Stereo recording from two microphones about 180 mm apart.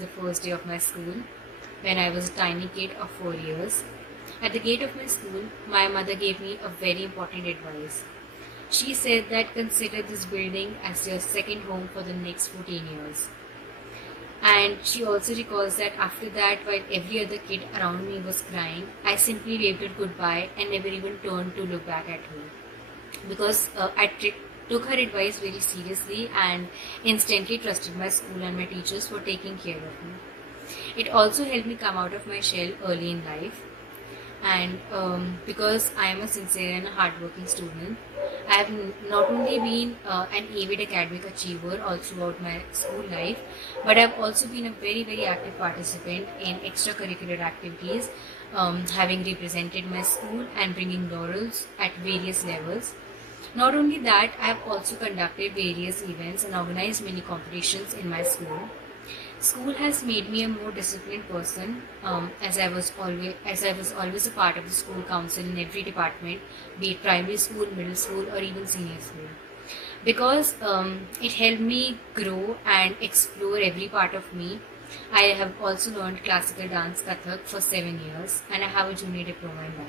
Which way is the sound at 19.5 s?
10° right (ahead or behind).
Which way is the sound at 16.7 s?
5° right (ahead or behind).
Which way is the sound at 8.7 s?
10° right (ahead or behind).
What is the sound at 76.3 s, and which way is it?
A woman's voice, 30° right (ahead or behind).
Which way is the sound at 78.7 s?
10° right (ahead or behind).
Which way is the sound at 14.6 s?
10° right (ahead or behind).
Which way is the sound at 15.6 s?
35° right (ahead or behind).